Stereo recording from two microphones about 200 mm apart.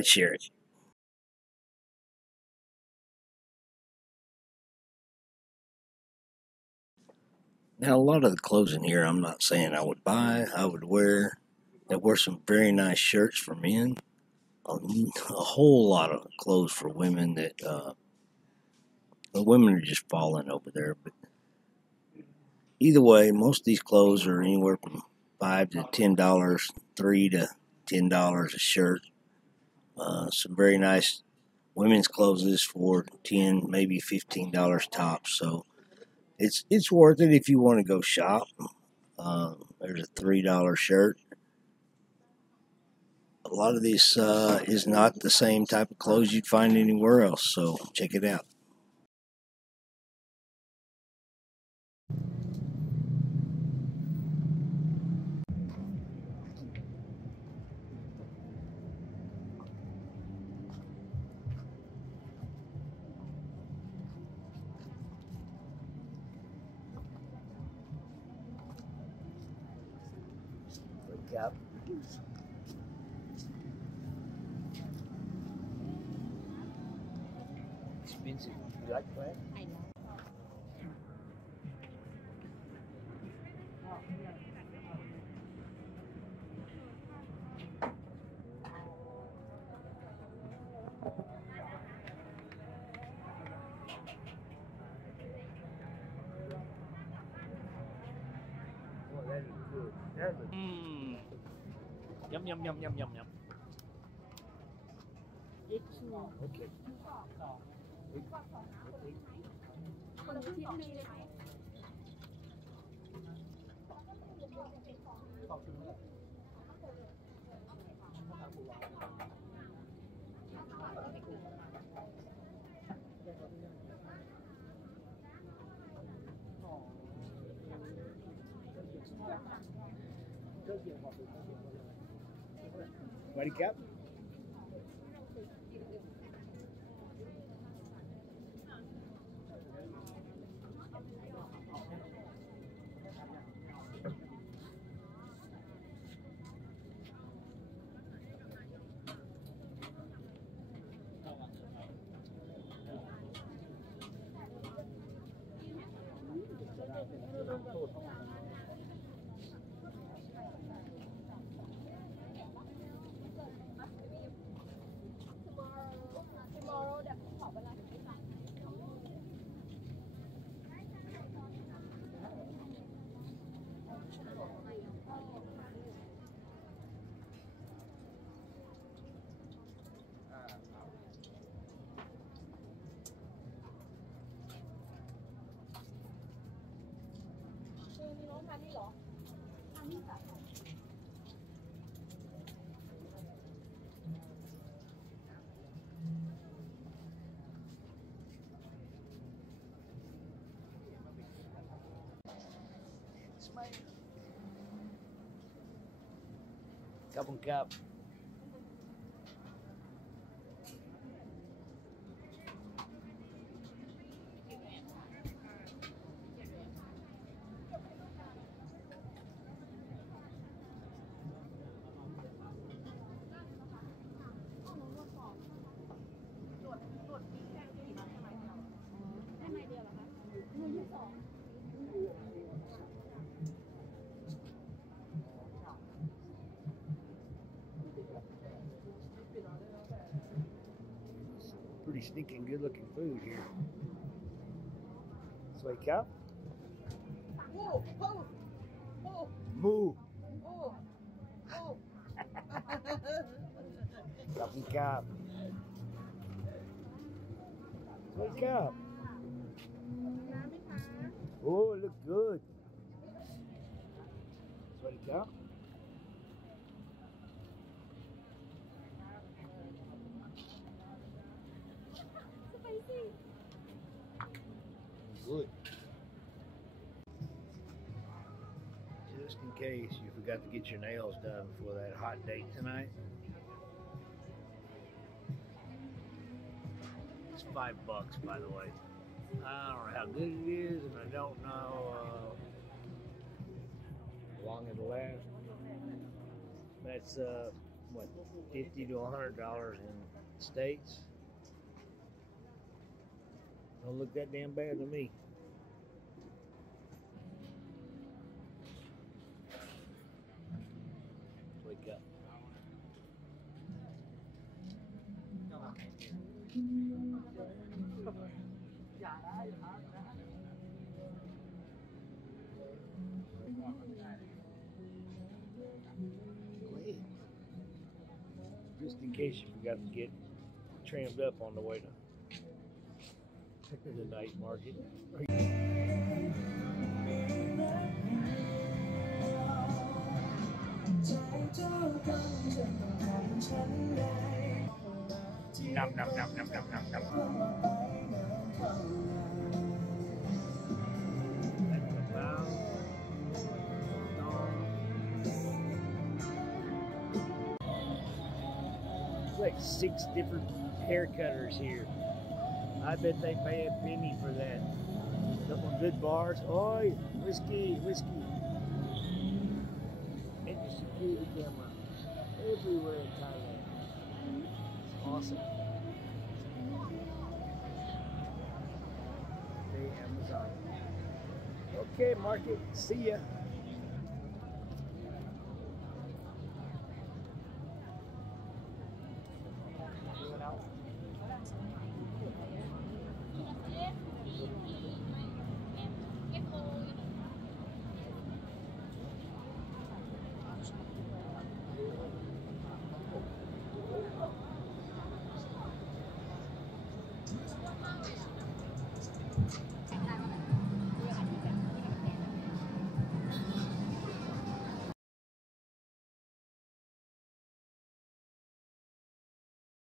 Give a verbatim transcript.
Cheers. Now, a lot of the clothes in here, I'm not saying I would buy, I would wear. There were some very nice shirts for men. A, a whole lot of clothes for women that, uh, the women are just falling over there. But either way, most of these clothes are anywhere from five to ten dollars, three to ten dollars a shirt. Uh, some very nice women's clothes for ten, maybe fifteen dollars tops. So it's it's worth it if you want to go shop. Uh, there's a three dollar shirt. A lot of this uh, is not the same type of clothes you'd find anywhere else, so check it out. Wake up. Expensive. You like that? I know. Oh, that is good. That is mmm. Yum, yum, yum, yum, yum, yum. It's okay. Ready, Cap? Cup on cup. Pretty sneaking good looking food here. Soy cow? Moo! Moo! Moo! Moo! Moo! Coffee cup. Soy cup. Oh, look good. Soy cup. Good. Just in case you forgot to get your nails done before that hot date tonight, it's five bucks, by the way. I don't know how good it is, and I don't know uh, how long it'll last. That's uh, what, fifty to a hundred dollars in States. Don't look that damn bad to me. Wake up. Great. Just in case you forgot to get trimmed up on the way to the night market. Num num num num num num num. There's like six different hair cutters here. I bet they pay a penny for that. Couple good bars. Oi, whiskey, whiskey. And the security camera everywhere in Thailand. It's awesome. Okay, Amazon. Okay, market. See ya.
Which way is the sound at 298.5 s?
Centre (ahead or behind).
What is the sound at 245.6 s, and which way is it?
Speech, 15° left (ahead or behind).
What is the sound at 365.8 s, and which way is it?
Speech, 15° left (ahead or behind).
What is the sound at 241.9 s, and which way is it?
Speech, 15° left (ahead or behind).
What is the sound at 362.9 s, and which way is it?
Speech, 5° left (ahead or behind).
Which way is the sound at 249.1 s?
10° left (ahead or behind).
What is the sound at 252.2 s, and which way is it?
Chicken, 15° left (ahead or behind).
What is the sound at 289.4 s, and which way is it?
Speech, 10° left (ahead or behind).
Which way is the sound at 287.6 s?
10° left (ahead or behind).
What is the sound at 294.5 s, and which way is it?
Speech, 5° left (ahead or behind).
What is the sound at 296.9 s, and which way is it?
Speech, 10° left (ahead or behind).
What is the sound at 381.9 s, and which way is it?
Speech, 15° left (ahead or behind).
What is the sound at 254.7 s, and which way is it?
Speech, 20° left (ahead or behind).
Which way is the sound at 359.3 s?
15° left (ahead or behind).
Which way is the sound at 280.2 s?
5° left (ahead or behind).